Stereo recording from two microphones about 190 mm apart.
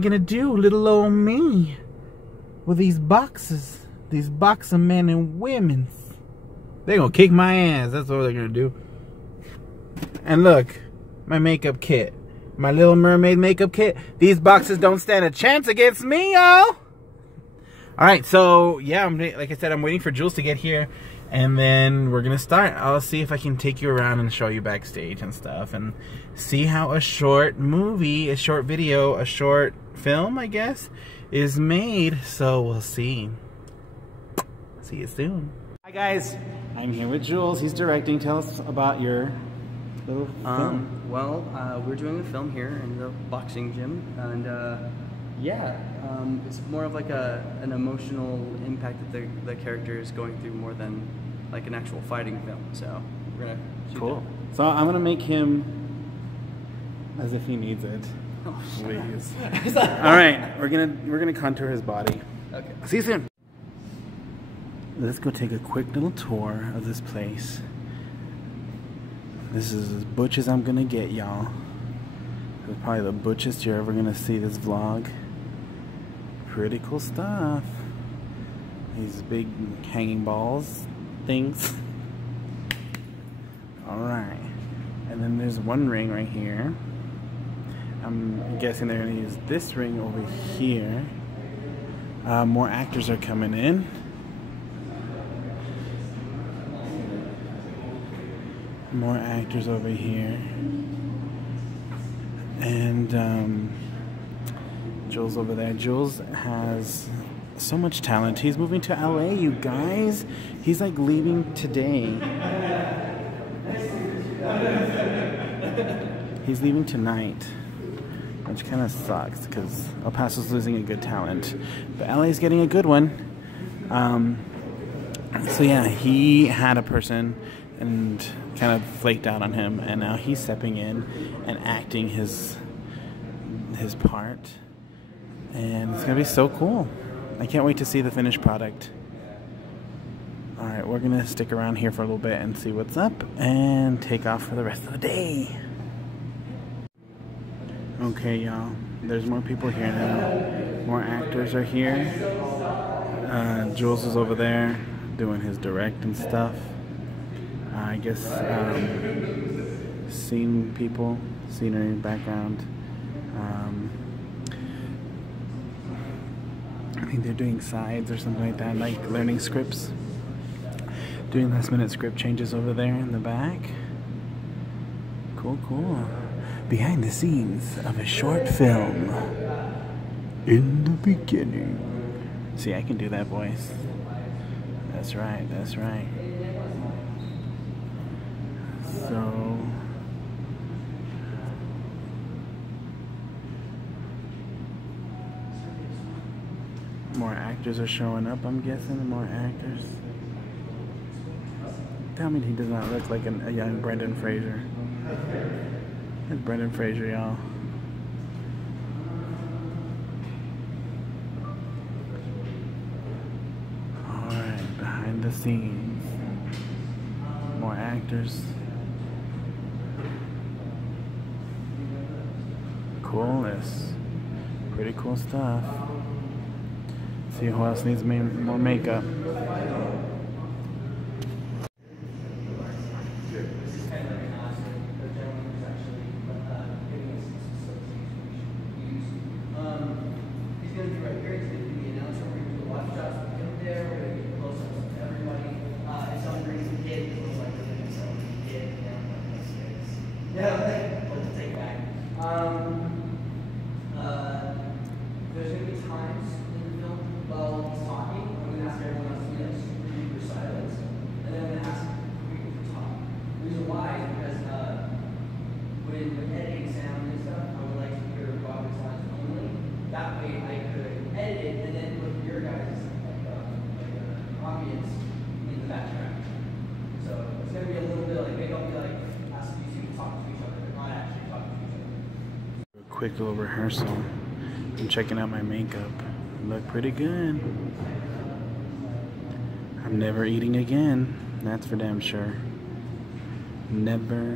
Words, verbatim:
gonna do, little old me, with these boxes, these boxer men and women? They're gonna kick my ass. That's what they're gonna do. And look, my makeup kit, my Little Mermaid makeup kit. These boxes don't stand a chance against me, y'all. All right, so yeah, I'm like I said, I'm waiting for Jules to get here, and then we're gonna start. I'll see if I can take you around and show you backstage and stuff, and see how a short movie, a short video, a short film, I guess, is made. So we'll see. See you soon. Hi guys, I'm here with Jules. He's directing. Tell us about your little film. Um, well, uh, we're doing a film here in the boxing gym, and uh, yeah, um, it's more of like a an emotional impact that the the character is going through more than like an actual fighting film. So we're gonna shoot cool. That. So I'm gonna make him as if he needs it. Oh, please. All right, we're gonna we're gonna contour his body. Okay. See you soon. Let's go take a quick little tour of this place. This is as butch as I'm gonna get, y'all. It's probably the butchest you're ever gonna see this vlog. Pretty cool stuff. These big hanging balls things. Alright. And then there's one ring right here. I'm guessing they're gonna use this ring over here. Uh, more actors are coming in. More actors over here. And um, Jules over there. Jules has so much talent. He's moving to L A, you guys. He's like leaving today. He's leaving tonight, which kind of sucks because El Paso's losing a good talent. But L A's getting a good one. Um, so yeah, he had a person and kind of flaked out on him, and now he's stepping in and acting his his part, and it's gonna be so cool. I can't wait to see the finished product. All right, we're gonna stick around here for a little bit and see what's up and take off for the rest of the day. Okay, y'all, there's more people here now. More actors are here. uh, Jules is over there doing his direct and stuff. I guess um, scene people, scenery background. Um, I think they're doing sides or something like that, like learning scripts. Doing last minute script changes over there in the back. Cool, cool. Behind the scenes of a short film. In the beginning. See, I can do that voice. That's right, that's right. So, more actors are showing up, I'm guessing. More actors. Tell me he does not look like an, a young Brendan Fraser. It's Brendan Fraser, y'all. Alright, behind the scenes. More actors. Coolness. Pretty cool stuff. See who else needs more makeup. Quick little rehearsal. I'm checking out my makeup. I look pretty good. I'm never eating again. That's for damn sure. Never.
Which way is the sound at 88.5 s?
10° left (ahead or behind).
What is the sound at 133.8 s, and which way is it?
Speech, 30° left (ahead or behind).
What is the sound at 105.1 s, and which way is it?
Speech, 15° left (ahead or behind).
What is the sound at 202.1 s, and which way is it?
Speech, 10° right (ahead or behind).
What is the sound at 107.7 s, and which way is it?
Speech, 35° left (ahead or behind).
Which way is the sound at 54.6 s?
30° right (ahead or behind).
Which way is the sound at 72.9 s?
15° left (ahead or behind).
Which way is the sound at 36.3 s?
30° right (ahead or behind).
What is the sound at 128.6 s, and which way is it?
A man's voice, 35° left (ahead or behind).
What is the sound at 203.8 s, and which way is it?
A man's voice, 15° right (ahead or behind).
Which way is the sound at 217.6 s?
5° right (ahead or behind).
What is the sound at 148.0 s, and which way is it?
Speech, 5° right (ahead or behind).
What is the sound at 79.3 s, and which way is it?
Speech, 20° left (ahead or behind).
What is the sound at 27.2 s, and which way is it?
Speech, centre (ahead or behind).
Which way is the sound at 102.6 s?
40° left (ahead or behind).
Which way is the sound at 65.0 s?
10° right (ahead or behind).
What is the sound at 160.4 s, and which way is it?
Speech, 25° right (ahead or behind).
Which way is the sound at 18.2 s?
10° right (ahead or behind).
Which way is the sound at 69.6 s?
25° left (ahead or behind).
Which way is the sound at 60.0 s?
5° right (ahead or behind).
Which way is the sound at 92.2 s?
35° left (ahead or behind).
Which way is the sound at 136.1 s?
30° left (ahead or behind).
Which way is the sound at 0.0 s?
5° right (ahead or behind).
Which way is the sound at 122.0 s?
35° left (ahead or behind).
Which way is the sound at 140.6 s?
15° left (ahead or behind).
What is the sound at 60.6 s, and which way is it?
A man's voice, 15° right (ahead or behind).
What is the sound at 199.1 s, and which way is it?
Speech, 10° right (ahead or behind).